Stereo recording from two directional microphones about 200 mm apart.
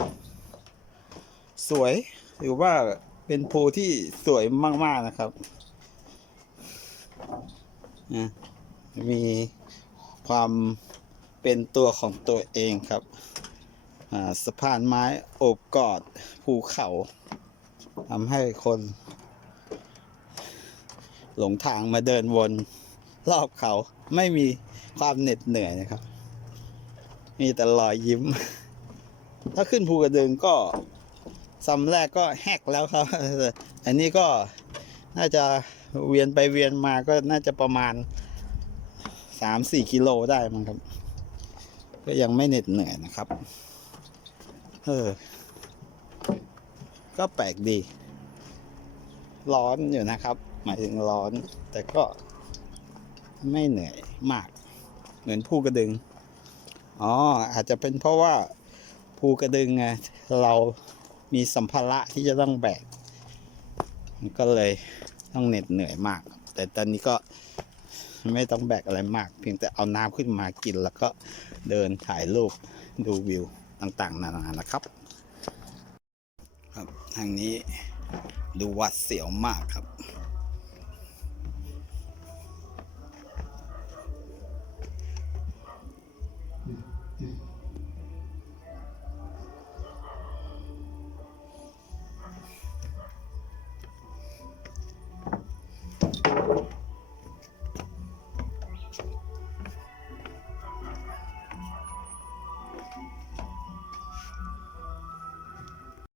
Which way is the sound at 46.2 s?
20° left (ahead or behind).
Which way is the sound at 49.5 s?
30° left (ahead or behind).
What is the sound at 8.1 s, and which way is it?
Speech, 15° left (ahead or behind).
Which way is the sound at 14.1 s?
35° left (ahead or behind).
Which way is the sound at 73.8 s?
10° left (ahead or behind).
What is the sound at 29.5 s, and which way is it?
A man's voice, 30° left (ahead or behind).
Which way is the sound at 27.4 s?
35° left (ahead or behind).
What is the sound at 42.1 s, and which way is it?
Speech, 25° left (ahead or behind).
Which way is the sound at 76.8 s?
10° right (ahead or behind).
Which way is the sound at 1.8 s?
5° left (ahead or behind).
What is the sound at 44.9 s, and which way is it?
Speech, 15° left (ahead or behind).